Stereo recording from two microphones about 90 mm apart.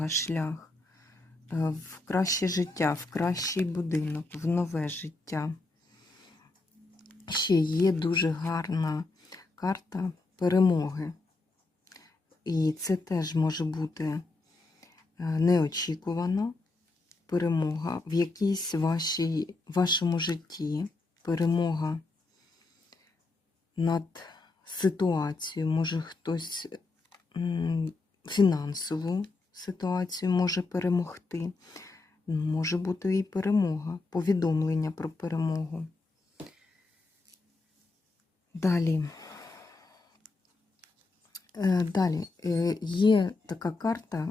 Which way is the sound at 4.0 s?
20° left (ahead or behind).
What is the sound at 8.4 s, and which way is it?
Speech, 40° left (ahead or behind).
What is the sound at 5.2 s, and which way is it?
Speech, 35° left (ahead or behind).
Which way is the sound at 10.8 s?
35° left (ahead or behind).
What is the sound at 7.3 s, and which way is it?
Speech, 55° left (ahead or behind).